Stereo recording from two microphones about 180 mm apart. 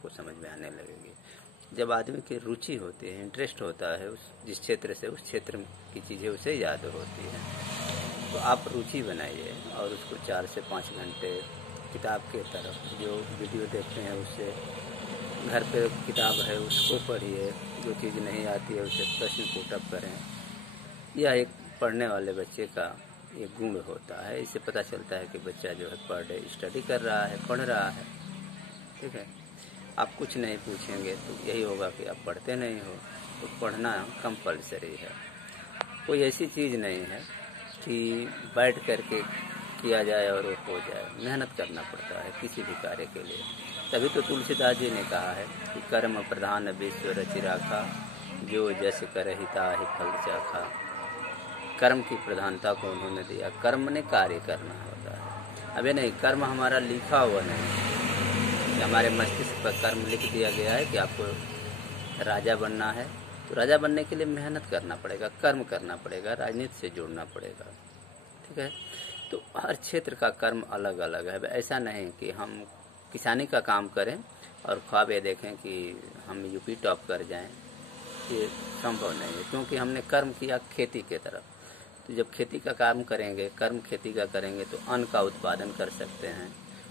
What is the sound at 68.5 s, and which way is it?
Speech, 10° right (ahead or behind).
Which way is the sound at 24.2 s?
10° right (ahead or behind).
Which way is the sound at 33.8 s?
10° right (ahead or behind).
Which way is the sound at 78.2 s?
35° right (ahead or behind).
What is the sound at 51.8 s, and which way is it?
A man's voice, 10° right (ahead or behind).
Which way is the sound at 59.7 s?
35° right (ahead or behind).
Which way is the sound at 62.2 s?
5° right (ahead or behind).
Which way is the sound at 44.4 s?
10° right (ahead or behind).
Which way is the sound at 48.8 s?
5° right (ahead or behind).